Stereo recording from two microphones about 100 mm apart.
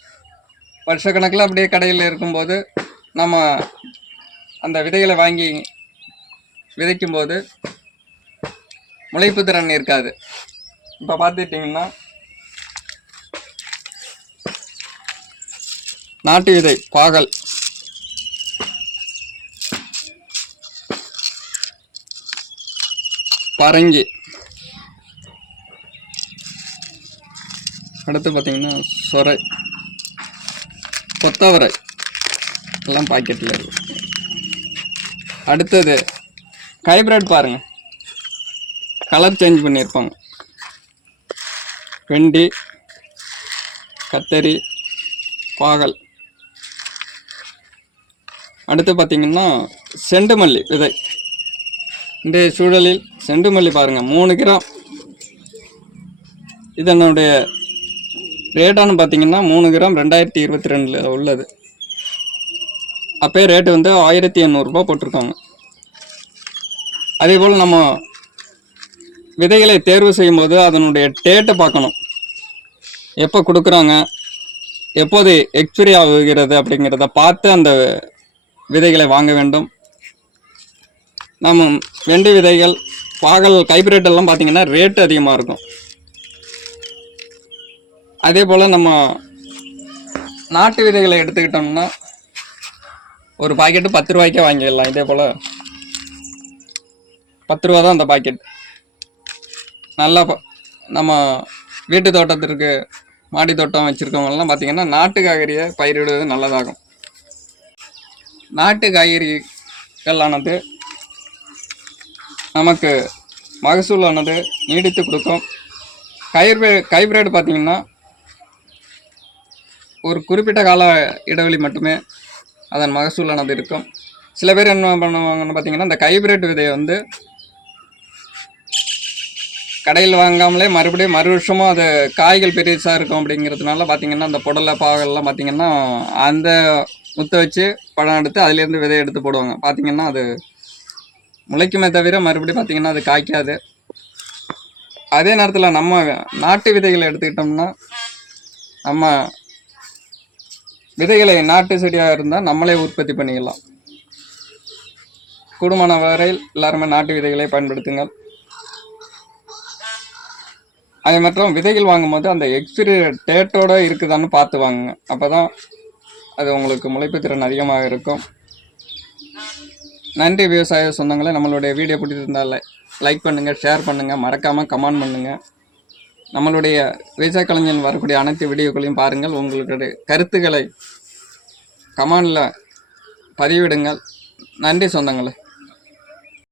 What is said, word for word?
வருஷக்கணக்கில் அப்படியே கடையில் இருக்கும்போது நம்ம அந்த விதைகளை வாங்கி விதைக்கும்போது முளைப்பு திறன் இருக்காது. இப்போ பார்த்துட்டிங்கன்னா நாட்டு விதை பாகல் பரங்கி, அடுத்து பார்த்திங்கன்னா சொரை, கொத்தவரை எல்லாம் பாக்கெட்டில் இருக்கு. அடுத்தது ஹைப்ரிட் பாருங்கள், கலர் சேஞ்ச் பண்ணியிருப்பாங்க. வெண்டி, கத்தரி, பாகல். அடுத்து பார்த்திங்கன்னா செண்டு மல்லி விதை. இந்த சூழலில் செண்டு மல்லி பாருங்கள் மூணு கிராம். இதனுடைய ரேட்டானு பார்த்திங்கன்னா மூணு கிராம் ரெண்டாயிரத்தி இருபத்தி ரெண்டில் உள்ளது. அப்போயே ரேட்டு வந்து ஆயிரத்தி எண்ணூறுரூபா போட்டிருக்காங்க. அதே போல் நம்ம விதைகளை தேர்வு செய்யும்போது அதனுடைய டேட்டை பார்க்கணும். எப்போ கொடுக்குறாங்க, எப்போது எக்ஸ்பிரி ஆகுகிறது அப்படிங்கிறத பார்த்து அந்த விதைகளை வாங்க வேண்டும். நம்ம வெண்டி விதைகள், பாகல், ஹைப்ரிட் எல்லாம் பார்த்திங்கன்னா ரேட்டு அதிகமாக இருக்கும். அதே போல் நம்ம நாட்டு விதைகளை எடுத்துக்கிட்டோம்னா ஒரு பாக்கெட்டு பத்து ரூபாய்க்கே வாங்கிடலாம். இதே போல் பத்து ரூபா தான் அந்த பாக்கெட். நல்லா நம்ம வீட்டு தோட்டத்திற்கு மாடி தோட்டம் வச்சுருக்கவங்கலாம் பார்த்திங்கன்னா நாட்டு காய்கறியை பயிரிடுவது நல்லதாகும். நாட்டு காய்கறிகளானது நமக்கு மகசூலானது நீடித்து கொடுக்கும். ஹைப்ரி ஹைப்ரிட் பார்த்திங்கன்னா ஒரு குறிப்பிட்ட கால இடைவெளி மட்டுமே அதன் மகசூலானது இருக்கும். சில பேர் என்ன பண்ணுவாங்கன்னு பார்த்திங்கன்னா இந்த ஹைப்ரிட் விதையை வந்து கடையில் வாங்காமலே மறுபடியும் மறு வருஷமும் அது காய்கள் பெருசாக இருக்கும் அப்படிங்கிறதுனால பார்த்திங்கன்னா அந்த புடலை பாகல்லாம் பார்த்திங்கன்னா அந்த முத்தை வச்சு பழம் எடுத்து அதுலேருந்து விதையை எடுத்து போடுவாங்க. பார்த்திங்கன்னா அது முளைக்குமே தவிர மறுபடியும் பார்த்திங்கன்னா அது காய்க்காது. அதே நேரத்தில் நம்ம நாட்டு விதைகளை எடுத்துக்கிட்டோம்னா நம்ம விதைகளை நாட்டு செடியாக இருந்தால் நம்மளே உற்பத்தி பண்ணிக்கலாம். கூடுமான வரையில் எல்லாருமே நாட்டு விதைகளை பயன்படுத்துங்கள். அதே மற்றும் விதைகள் வாங்கும்போது அந்த எக்ஸ்பிரி டேட்டோடு இருக்குதான்னு பார்த்து வாங்குங்க. அப்போ தான் அது உங்களுக்கு முளைப்பு திறன் அதிகமாக இருக்கும். நன்றி விவசாய சொந்தங்களே. நம்மளுடைய வீடியோ பிடிச்சிருந்தால் லைக் பண்ணுங்கள், ஷேர் பண்ணுங்கள், மறக்காமல் கமெண்ட் பண்ணுங்கள். நம்மளுடைய விவசாய கலைஞர்கள் வரக்கூடிய அனைத்து வீடியோக்களையும் பாருங்கள். உங்களுடைய கருத்துக்களை கமெண்டில் பதிவிடுங்கள். நன்றி சொந்தங்களே.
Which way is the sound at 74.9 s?
90° right.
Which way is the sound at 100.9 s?
90° right.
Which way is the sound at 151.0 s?
30° right (ahead or behind).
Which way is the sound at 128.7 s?
10° left (ahead or behind).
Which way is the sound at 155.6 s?
35° right (ahead or behind).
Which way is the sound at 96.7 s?
20° right (ahead or behind).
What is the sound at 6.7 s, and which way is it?
Speech, 40° right (ahead or behind).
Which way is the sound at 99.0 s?
25° right (ahead or behind).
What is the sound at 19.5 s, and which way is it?
Music, 15° right (ahead or behind).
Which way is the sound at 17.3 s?
25° right (ahead or behind).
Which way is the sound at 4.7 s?
40° right (ahead or behind).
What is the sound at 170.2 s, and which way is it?
Speech, 45° right (ahead or behind).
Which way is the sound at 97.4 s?
90° right.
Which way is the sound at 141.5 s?
45° right (ahead or behind).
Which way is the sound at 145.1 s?
30° right (ahead or behind).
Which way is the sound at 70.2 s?
90° right.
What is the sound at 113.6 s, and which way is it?
Speech, 40° right (ahead or behind).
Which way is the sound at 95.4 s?
60° right (ahead or behind).